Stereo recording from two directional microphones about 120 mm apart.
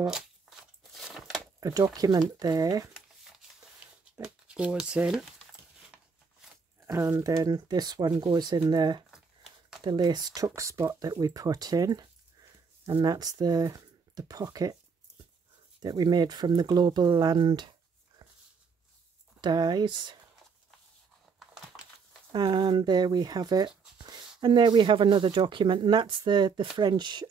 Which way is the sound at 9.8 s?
35° right (ahead or behind).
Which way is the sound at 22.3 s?
40° right (ahead or behind).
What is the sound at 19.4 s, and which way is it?
Speech, 35° right (ahead or behind).